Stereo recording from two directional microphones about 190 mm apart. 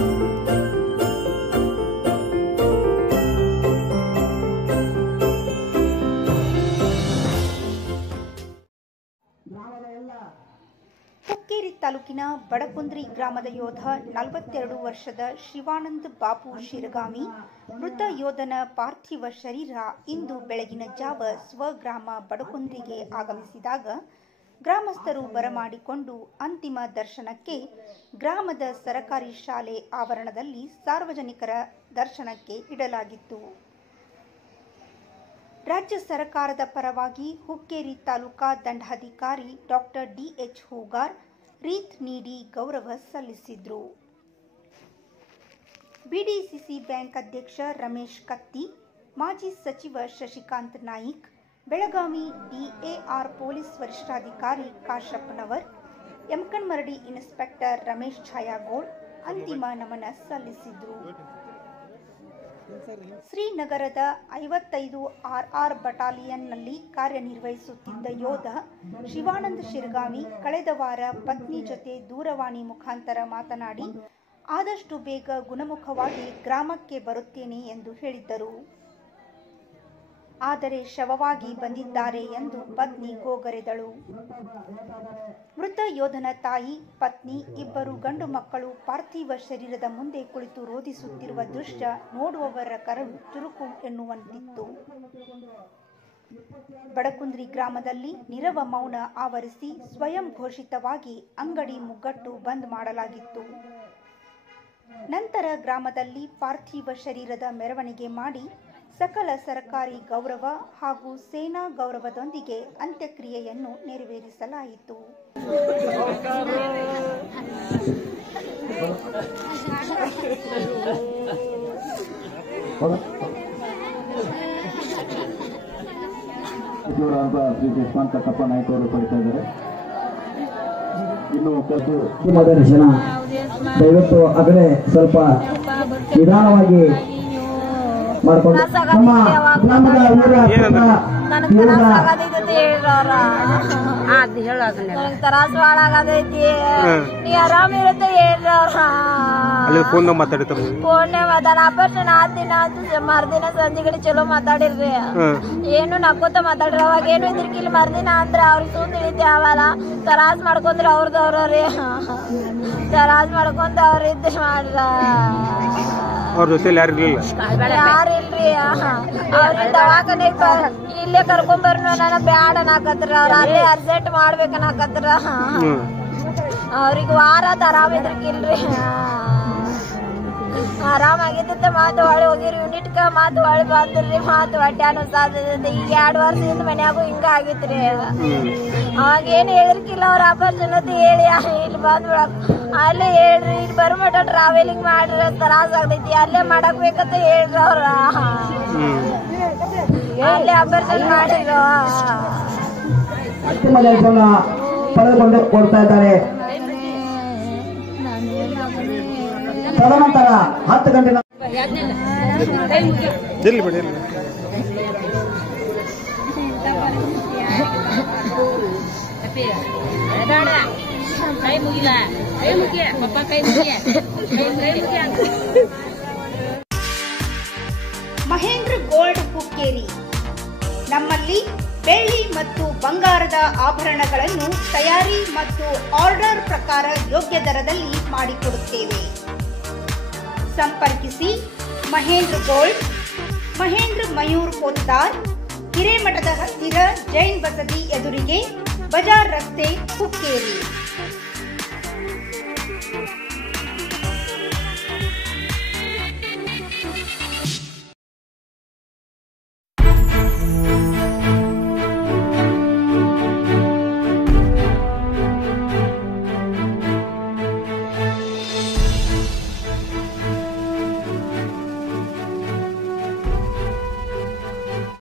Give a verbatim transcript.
ಹುಕ್ಕೇರಿ ತಾಲೂಕಿನ ಬಡಕುಂದ್ರಿ ಗ್ರಾಮದ ಯೋಧ ನಲವತ್ತೆರಡು ವರ್ಷದ ಶಿವಾನಂದ ಬಾಬು ಶಿರಗಾಮಿ ಮೃತ ಯೋಧನ ಪಾರ್ಥಿವ ಶರೀರ ಇಂದು ಬೆಳಗಿನ ಜಾವ ಸ್ವಗ್ರಾಮ ಬಡಕುಂದ್ರಿಗೆ ಆಗಮಿಸಿದಾಗ ಗ್ರಾಮಸ್ಥರು ಬರಮಾಡಿಕೊಂಡು ಅಂತಿಮ ದರ್ಶನಕ್ಕೆ ಗ್ರಾಮದ ಸರಕಾರಿ ಶಾಲೆ ಆವರಣದಲ್ಲಿ ಸಾರ್ವಜನಿಕರ ದರ್ಶನಕ್ಕೆ ಇಡಲಾಗಿತ್ತು. ರಾಜ್ಯ ಸರ್ಕಾರದ ಪರವಾಗಿ Hukkeri taluka ದಂಡಾಧಿಕಾರಿ doctor D H Hoogar ರೀತ್ ನೀಡಿ ಗೌರವ ಸಲ್ಲಿಸಿದರು. ಬಿಡಿಸಿಸಿ ಬ್ಯಾಂಕ್ ಅಧ್ಯಕ್ಷ ರಮೇಶ್ ಕತ್ತಿ, ಮಾಜಿ ಸಚಿವ ಶಶಿಕಾಂತ್ ನಾಯಿಕ್, ಬೆಳಗಾವಿ ಡಿಎಆರ್ ಪೊಲೀಸ್ ವರಿಷ್ಠಾಧಿಕಾರಿ ಕಾಶಪ್ಪನವರ್, ಯಮಕನ್ಮರಡಿ ಇನ್ಸ್ಪೆಕ್ಟರ್ ರಮೇಶ್ ಛಾಯಾಗೋಳ್ ಅಂತಿಮ ನಮನ ಸಲ್ಲಿಸಿದರು. ಶ್ರೀನಗರದ ಐವತ್ತೈದು ಆರ್ ಆರ್ ಬಟಾಲಿಯನ್ನಲ್ಲಿ ಕಾರ್ಯನಿರ್ವಹಿಸುತ್ತಿದ್ದ ಯೋಧ ಶಿವಾನಂದ ಶಿರಗಾಮಿ ಕಳೆದ ವಾರ ಪತ್ನಿ ಜೊತೆ ದೂರವಾಣಿ ಮುಖಾಂತರ ಮಾತನಾಡಿ ಆದಷ್ಟು ಬೇಗ ಗುಣಮುಖವಾಗಿ ಗ್ರಾಮಕ್ಕೆ ಬರುತ್ತೇನೆ ಎಂದು ಹೇಳಿದ್ದರು. ಆದರೆ ಶವವಾಗಿ ಬಂದಿದ್ದಾರೆ ಎಂದು ಪತ್ನಿ ಗೋಗರೆದಳು. ಮೃತ ಯೋಧನ ತಾಯಿ, ಪತ್ನಿ, ಇಬ್ಬರು ಗಂಡು ಮಕ್ಕಳು ಪಾರ್ಥಿವ ಶರೀರದ ಮುಂದೆ ಕುಳಿತು ರೋಧಿಸುತ್ತಿರುವ ದೃಶ್ಯ ನೋಡುವವರ ಕರಳು ಚುರುಕು ಎನ್ನುವಂತಿತ್ತು. ಬಡಕುಂದ್ರಿ ಗ್ರಾಮದಲ್ಲಿ ನಿರವ ಮೌನ ಆವರಿಸಿ ಸ್ವಯಂ ಘೋಷಿತವಾಗಿ ಅಂಗಡಿ ಮುಗ್ಗಟ್ಟು ಬಂದ್ ಮಾಡಲಾಗಿತ್ತು. ನಂತರ ಗ್ರಾಮದಲ್ಲಿ ಪಾರ್ಥಿವ ಶರೀರದ ಮೆರವಣಿಗೆ ಮಾಡಿ ಸಕಲ ಸರ್ಕಾರಿ ಗೌರವ ಹಾಗೂ ಸೇನಾ ಗೌರವದೊಂದಿಗೆ ಅಂತ್ಯಕ್ರಿಯೆಯನ್ನು ನೆರವೇರಿಸಲಾಯಿತು. ಶ್ರೀ ಯಶವಂತ ಕಪ್ಪ ನಾಯ್ಕ ಅವರು ಪಡಿತಾ ಇದ್ದಾರೆ. ಇನ್ನು ದರ್ಶನ ದಯವಿಟ್ಟು ಆಗಲೇ ಸ್ವಲ್ಪ ನಿಧಾನವಾಗಿ ಮಾಡ್ಕೊಂಡು ನಮ್ಮ ಗ್ರಾಮದ ತ್ರಾಸ ಬಾಳಾಗದೈತಿ. ನೀ ಆರಾಮ ಇರುತ್ತೆ ಹೇಳ್ರಿ. ಫೋನ್ ಮಾತಾಡ್ತಾರೆ ಫೋನ್ ಮಾತಾಡ ಆಪರೇಷನ್ ಆದಿನ ಮರ್ದಿನ ಸಂಜೆಗಡೆ ಚಲೋ ಮಾತಾಡಿರ್ರಿ. ಏನು ನಕ್ಕೋತ ಮಾತಾಡ್ರಿ. ಅವಾಗ ಏನು ಇದ್ರಕಿಲ್ ಮರ್ದಿನ ಅಂದ್ರ ಅವ್ರಿಗೆ ಸುಂದ್ ಹಿಡಿತಿ ಅವಲ್ಲ ತರಾಸ್ ಮಾಡ್ಕೊಂಡ್ರಿ ಅವ್ರದವ್ರಿ ತರಾಸ್ ಮಾಡ್ಕೊಂಡ ಅವ್ರ ಇದ್ದ ಮಾಡ್ರ ಅವ್ರ ಜೊತೆ ಯಾರಿಲ್ರಿ. ಅವ್ರ ದವಾಖಾನೆ ಇಲ್ಲೇ ಕರ್ಕೊಂಡ್ ಬರ್ನ ನನ್ನ ಬ್ಯಾಡ ಅನ್ನಕತ್ರ. ಅವ್ರ ಅಲ್ಲೇ ಅರ್ಜೆಂಟ್ ಮಾಡ್ಬೇಕನ್ನಕತ್ರ. ಅವ್ರಿಗೆ ವಾರ ಆರಾಮ್ ಇದ್ರಕಿಲ್ರಿ. ಆರಾಮಾಗಿದ್ದ ಮಾತು ಹೊಳಿ ಹೋಗಿರಿ ಯೂನಿಟ್ಕ ಮಾತು ಹೊಳಿ ಬಂದ್ರಿ. ಮಾತು ಹೊಟ್ಯಾನು ಸಾಧ್ಯತೆ ಈಗ ಎರಡು ವರ್ಷದಿಂದ ಮನ್ಯಾಗೂ ಹಿಂಗ ಆಗಿತ್ರಿ. ಅವಾಗ ಏನ್ ಹೇಳಿರ್ಕಿಲ್ಲ ಅವ್ರ ಆಪರೇಷನ್ ಅಂತ ಹೇಳಿ ಇಲ್ಲಿ ಬಂದ್ ಬಿಡಕ್ ಅಲ್ಲೇ ಹೇಳ್ರಿ. ಇಲ್ಲಿ ಬರ್ಮಟ ಟ್ರಾವೆಲಿಂಗ್ ಮಾಡ್ರಿ ತ್ರಾಸ ಆಗ್ತೈತಿ ಅಲ್ಲೇ ಮಾಡಕ್ ಬೇಕಂತ ಹೇಳ್ರಿ. ಅವ್ರ ಅಲ್ಲೇ ಆಪರೇಷನ್ ಮಾಡಿದ್ರು ಪಡೆದುಕೊಂಡು ಕೊಡ್ತಾ ಇದ್ದಾರೆ. ತದನಂತರ ಹತ್ತು ಗಂಟೆ ಕೈ ಮುಗಿಲ ಕೈ ಮುಗಿಯ ಪಪ್ಪ ಕೈ ಮುಗಿಯ ಮಹೇಂದ್ರ ಗೋಲ್ಡ್ ಹುಕ್ಕೇರಿ ನಮ್ಮಲ್ಲಿ ಬೆಳ್ಳಿ ಮತ್ತು ಬಂಗಾರದ ಆಭರಣಗಳನ್ನು ತಯಾರಿ ಮತ್ತು ಆರ್ಡರ್ ಪ್ರಕಾರ ಯೋಗ್ಯ ದರದಲ್ಲಿ ಮಾಡಿಕೊಡುತ್ತೇವೆ. ಸಂಪರ್ಕಿಸಿ ಮಹೇಂದ್ರ ಗೋಲ್ಡ್, ಮಹೇಂದ್ರ ಮಯೂರ್ ಪೋತ್ತಾರ್, ಹಿರೇಮಠದ ಹತ್ತಿರ ಜೈನ್ ಬಸದಿ ಎದುರಿಗೆ, ಬಜಾರ್ ರಸ್ತೆ, ಹುಕ್ಕೇರಿ.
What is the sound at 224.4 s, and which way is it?
Speech, 55° left (ahead or behind).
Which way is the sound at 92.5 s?
Centre (ahead or behind).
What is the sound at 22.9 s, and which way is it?
A woman's voice, centre (ahead or behind).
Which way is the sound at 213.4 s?
Centre (ahead or behind).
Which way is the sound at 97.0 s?
Centre (ahead or behind).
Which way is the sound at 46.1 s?
Centre (ahead or behind).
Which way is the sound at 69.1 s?
Centre (ahead or behind).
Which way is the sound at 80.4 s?
Centre (ahead or behind).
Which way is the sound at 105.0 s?
Centre (ahead or behind).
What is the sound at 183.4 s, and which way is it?
Music, 25° left (ahead or behind).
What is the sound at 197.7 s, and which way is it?
Music, 10° left (ahead or behind).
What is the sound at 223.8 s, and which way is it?
Speech, 10° left (ahead or behind).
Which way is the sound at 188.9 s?
25° left (ahead or behind).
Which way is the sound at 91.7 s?
Centre (ahead or behind).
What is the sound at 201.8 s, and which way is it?
Music, 20° left (ahead or behind).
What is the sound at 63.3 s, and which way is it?
A woman's voice, centre (ahead or behind).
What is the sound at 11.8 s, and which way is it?
A woman's voice, centre (ahead or behind).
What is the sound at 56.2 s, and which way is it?
A woman's voice, 5° left (ahead or behind).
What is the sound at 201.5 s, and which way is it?
Music, 10° left (ahead or behind).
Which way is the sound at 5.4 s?
Centre (ahead or behind).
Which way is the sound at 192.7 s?
25° left (ahead or behind).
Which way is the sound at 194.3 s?
25° left (ahead or behind).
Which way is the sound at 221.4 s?
60° left (ahead or behind).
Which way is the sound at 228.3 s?
Centre (ahead or behind).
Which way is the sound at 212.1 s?
50° left (ahead or behind).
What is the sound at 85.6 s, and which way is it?
A woman's voice, centre (ahead or behind).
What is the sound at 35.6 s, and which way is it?
A woman's voice, centre (ahead or behind).